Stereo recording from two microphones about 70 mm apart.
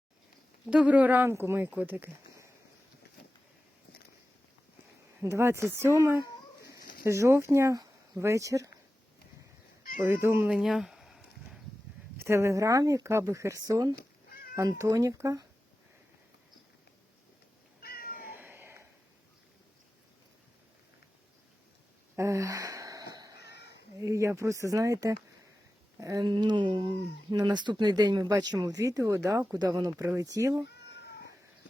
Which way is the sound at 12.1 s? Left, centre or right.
Right.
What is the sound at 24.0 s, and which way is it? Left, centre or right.
Speech, right.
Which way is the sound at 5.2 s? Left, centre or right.
Right.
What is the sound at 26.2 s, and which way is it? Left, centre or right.
Speech, right.